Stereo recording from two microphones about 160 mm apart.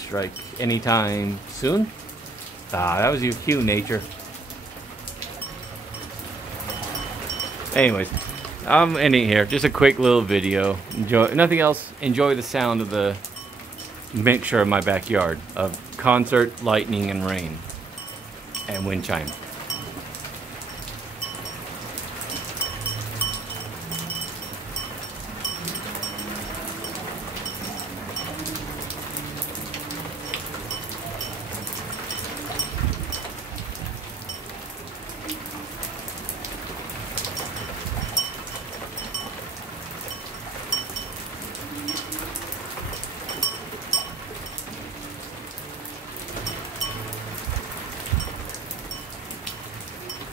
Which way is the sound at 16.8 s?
5° right (ahead or behind).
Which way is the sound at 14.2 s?
10° right (ahead or behind).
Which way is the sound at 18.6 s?
Centre (ahead or behind).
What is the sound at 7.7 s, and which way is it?
Speech, 10° left (ahead or behind).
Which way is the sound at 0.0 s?
20° left (ahead or behind).